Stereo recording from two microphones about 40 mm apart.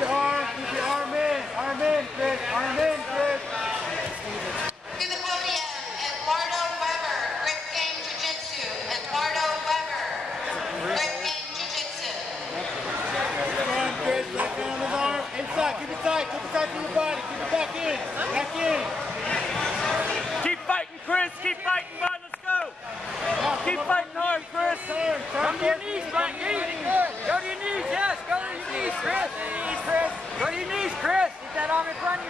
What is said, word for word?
Arm, keep your arm in, arm in, Chris, arm in, Chris. To the podium, Eduardo Weber, Grip Game Jiu-Jitsu. Eduardo Weber, Grip Game Jiu-Jitsu. Come on, Chris, back down his arm. Inside, keep it tight, keep it tight to your body, keep it back in, back in. Keep fighting, Chris, keep fighting, bud, let's go. Keep fighting hard, Chris. Come to your knees, Mike. Go to your knees, yes. Go to your knees, Chris. Go to your knees, Chris. Keep that arm in front of you.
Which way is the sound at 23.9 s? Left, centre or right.
Left.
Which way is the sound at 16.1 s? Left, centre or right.
Centre.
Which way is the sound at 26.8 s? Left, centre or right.
Right.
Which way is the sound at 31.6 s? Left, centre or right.
Right.